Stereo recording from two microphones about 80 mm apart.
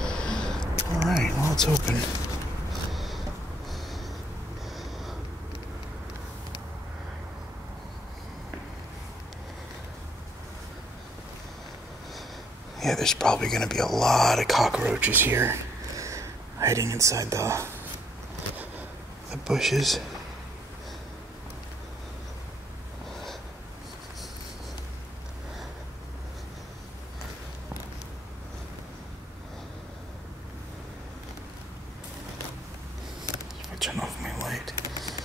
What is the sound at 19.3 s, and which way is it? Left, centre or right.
Speech, centre.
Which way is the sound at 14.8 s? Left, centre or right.
Centre.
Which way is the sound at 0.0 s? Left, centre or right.
Centre.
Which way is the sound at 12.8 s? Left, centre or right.
Centre.